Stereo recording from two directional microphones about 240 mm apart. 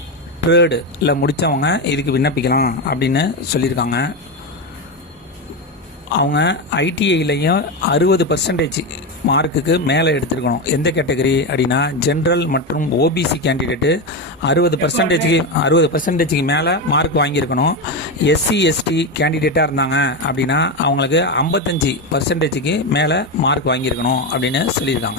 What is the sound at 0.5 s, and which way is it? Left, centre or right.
Speech, left.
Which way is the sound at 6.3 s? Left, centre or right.
Left.